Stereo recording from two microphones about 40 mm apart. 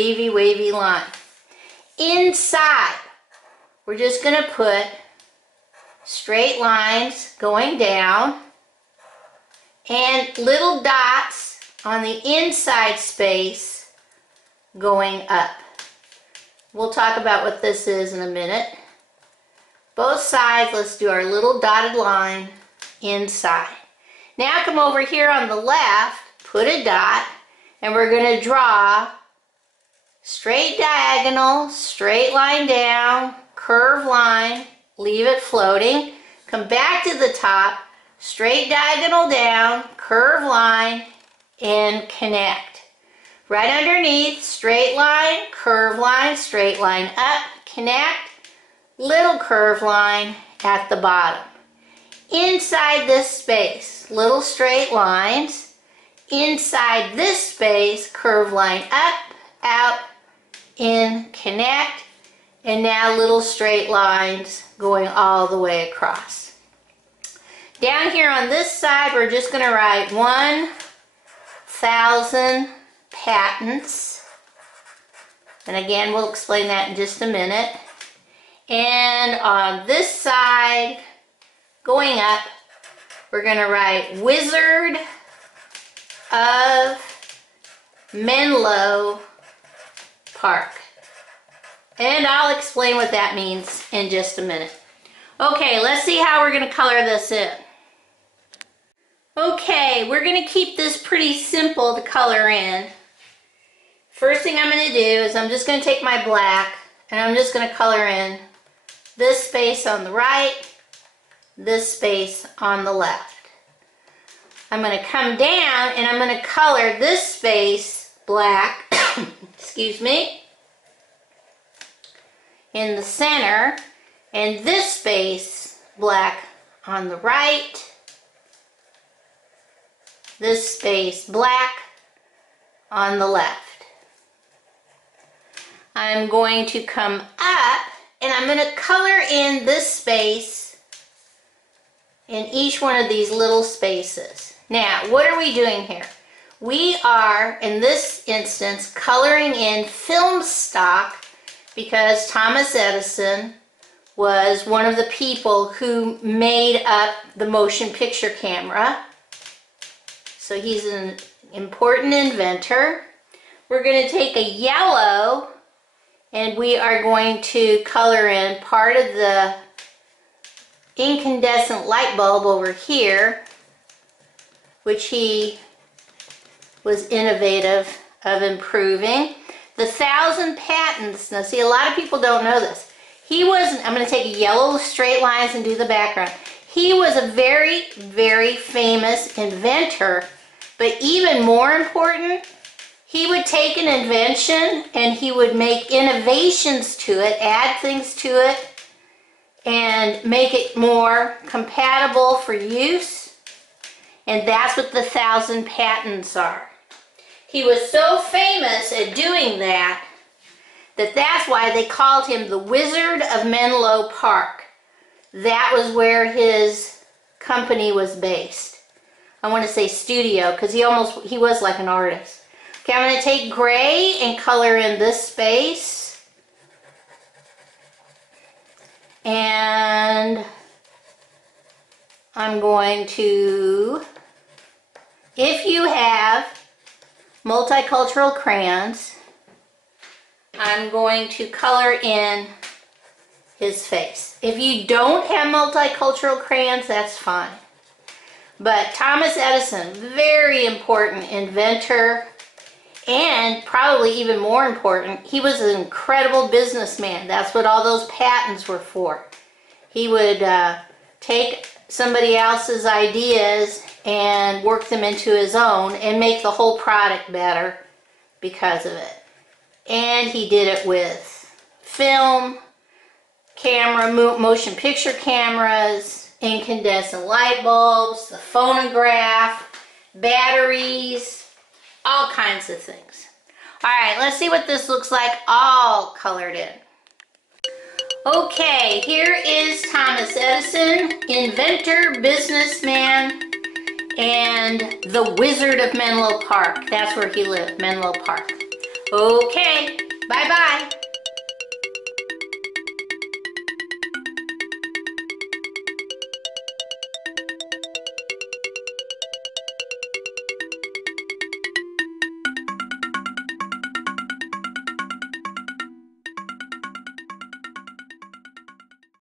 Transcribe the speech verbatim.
wavy, wavy line. Inside, we're just going to put straight lines going down and little dots on the inside space going up. We'll talk about what this is in a minute. Both sides, let's do our little dotted line inside. Now come over here on the left, put a dot, and we're going to draw straight diagonal, straight line down, curved line, leave it floating. Come back to the top, straight diagonal down, curved line, and connect. Right underneath, straight line, curved line, straight line up, connect, little curved line at the bottom. Inside this space, little straight lines. Inside this space, curved line up, out, in, connect, and now little straight lines going all the way across. Down here on this side, we're just going to write one thousand patents. And again, we'll explain that in just a minute. And on this side, going up, we're going to write Wizard of Menlo Park. And I'll explain what that means in just a minute. Okay, let's see how we're going to color this in. Okay, we're going to keep this pretty simple to color in. First thing I'm going to do is I'm just going to take my black and I'm just going to color in this space on the right, this space on the left. I'm going to come down and I'm going to color this space black, excuse me, in the center, and this space black on the right, this space black on the left. I'm going to come up and I'm going to color in this space in each one of these little spaces. Now, what are we doing here? We are, in this instance, coloring in film stock because Thomas Edison was one of the people who made up the motion picture camera. So he's an important inventor. We're going to take a yellow And we are going to color in part of the incandescent light bulb over here, which he was innovative of improving. The thousand patents. Now see, a lot of people don't know this. He was, I'm going to take yellow straight lines and do the background. He was a very, very famous inventor, but even more important, he would take an invention and he would make innovations to it, add things to it, and make it more compatible for use. And that's what the thousand patents are. He was so famous at doing that, that that's why they called him the Wizard of Menlo Park. That was where his company was based. I want to say studio, because he almost, he was like an artist. Okay, I'm going to take gray and color in this space. And I'm going to, if you have multicultural crayons, I'm going to color in his face. If you don't have multicultural crayons, that's fine. But Thomas Edison, very important inventor, and probably even more important, he was an incredible businessman. That's what all those patents were for. He would uh, take somebody else's ideas and work them into his own and make the whole product better because of it. And he did it with film, camera, motion picture cameras, incandescent light bulbs, the phonograph, batteries, all kinds of things. Alright, let's see what this looks like all colored in. Okay, here is Thomas Edison, inventor, businessman, and the Wizard of Menlo Park. That's where he lived, Menlo Park. Okay, bye-bye.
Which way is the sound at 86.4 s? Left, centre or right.
Centre.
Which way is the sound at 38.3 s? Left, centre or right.
Right.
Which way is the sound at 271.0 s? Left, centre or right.
Centre.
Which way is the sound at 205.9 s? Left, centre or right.
Centre.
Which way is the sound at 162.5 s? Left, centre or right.
Right.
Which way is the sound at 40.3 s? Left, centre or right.
Centre.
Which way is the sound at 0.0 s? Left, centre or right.
Centre.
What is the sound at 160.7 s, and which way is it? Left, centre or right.
Speech, centre.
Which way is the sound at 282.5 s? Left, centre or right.
Centre.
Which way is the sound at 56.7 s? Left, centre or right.
Right.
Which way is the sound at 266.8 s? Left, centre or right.
Centre.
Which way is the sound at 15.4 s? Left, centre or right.
Centre.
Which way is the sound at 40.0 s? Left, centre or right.
Centre.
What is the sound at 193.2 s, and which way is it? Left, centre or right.
Speech, centre.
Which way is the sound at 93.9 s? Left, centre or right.
Right.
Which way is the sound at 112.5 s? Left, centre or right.
Right.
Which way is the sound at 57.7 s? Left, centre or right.
Centre.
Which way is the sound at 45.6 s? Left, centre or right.
Centre.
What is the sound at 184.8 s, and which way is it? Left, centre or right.
Speech, right.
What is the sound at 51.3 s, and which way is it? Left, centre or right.
Speech, centre.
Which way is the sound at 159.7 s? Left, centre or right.
Centre.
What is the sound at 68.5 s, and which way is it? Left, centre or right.
A woman's voice, right.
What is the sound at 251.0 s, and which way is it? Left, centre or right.
Speech, centre.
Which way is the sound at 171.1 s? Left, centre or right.
Centre.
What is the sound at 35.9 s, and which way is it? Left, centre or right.
Speech, centre.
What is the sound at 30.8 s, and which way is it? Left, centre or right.
Speech, centre.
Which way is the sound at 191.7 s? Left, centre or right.
Centre.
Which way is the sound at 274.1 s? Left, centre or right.
Right.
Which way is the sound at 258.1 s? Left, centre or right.
Centre.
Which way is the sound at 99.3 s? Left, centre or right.
Right.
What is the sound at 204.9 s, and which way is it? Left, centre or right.
Speech, right.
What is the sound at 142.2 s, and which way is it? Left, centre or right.
A woman's voice, centre.